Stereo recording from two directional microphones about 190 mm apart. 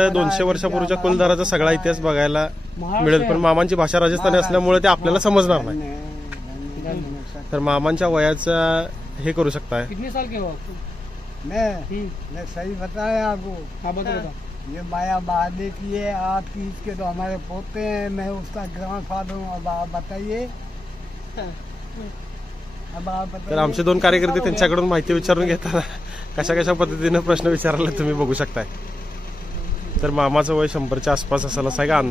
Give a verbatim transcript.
दोनशे वर्षापूर्वीच्या कुलधाराचा सगळा इतिहास बघायला मिळेल, पण मामांची भाषा राजस्थानी असल्यामुळे ते आपल्याला समजणार नाही. तर मामांच्या वयाचा हे करू शकताय. कितने साल के हो आप? मैं मैं सही बताया आपको. हाँ बताओ. ये माया बहादुर की है, आप तीस के तो हमारे पोते हैं, मैं उसका ग्रैंडफादर हूँ. अब आप बताइए. अब आप बताइए. तर आमचे दोन कार्यकर्ते त्यांच्याकडून माहिती विचारून घेताना कशा कशा पद्धतीने प्रश्न विचारायला तुम्ही बघू शकताय. तर मामाचं वय शंभरच्या आसपास असेल असा एक अंदाज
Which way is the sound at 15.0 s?
5° right (ahead or behind).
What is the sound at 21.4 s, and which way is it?
Speech, 60° left (ahead or behind).